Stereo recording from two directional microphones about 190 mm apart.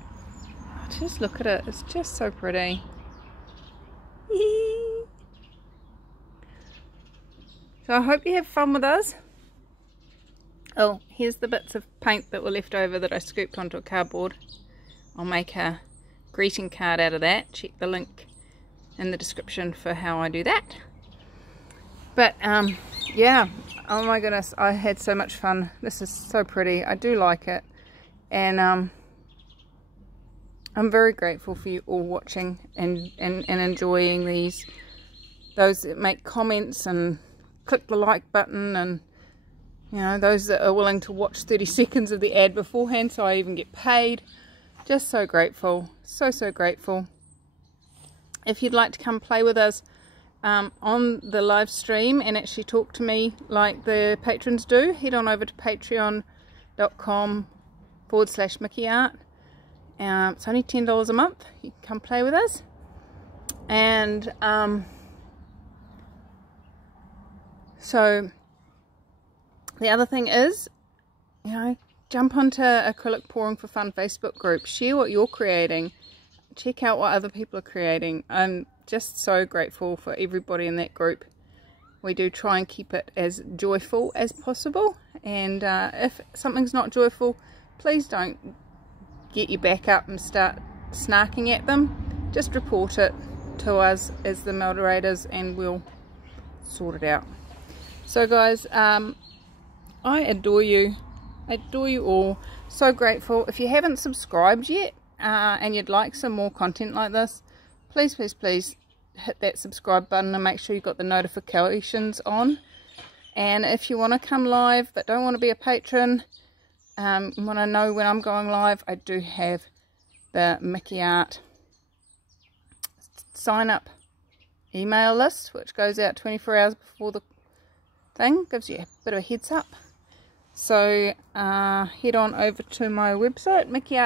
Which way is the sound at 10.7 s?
10° right (ahead or behind).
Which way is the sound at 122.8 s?
20° right (ahead or behind).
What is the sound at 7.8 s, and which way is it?
A woman's voice, 10° right (ahead or behind).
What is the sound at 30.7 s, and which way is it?
Speech, 15° right (ahead or behind).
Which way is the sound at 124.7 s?
20° right (ahead or behind).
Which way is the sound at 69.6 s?
20° right (ahead or behind).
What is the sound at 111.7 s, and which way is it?
Speech, 20° right (ahead or behind).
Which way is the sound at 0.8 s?
5° right (ahead or behind).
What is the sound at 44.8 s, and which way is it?
Speech, 25° right (ahead or behind).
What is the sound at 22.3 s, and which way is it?
Speech, 10° right (ahead or behind).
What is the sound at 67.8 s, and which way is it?
Speech, 20° right (ahead or behind).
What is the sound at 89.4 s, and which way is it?
A woman's voice, 25° right (ahead or behind).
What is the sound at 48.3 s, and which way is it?
Speech, 25° right (ahead or behind).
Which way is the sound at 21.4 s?
5° right (ahead or behind).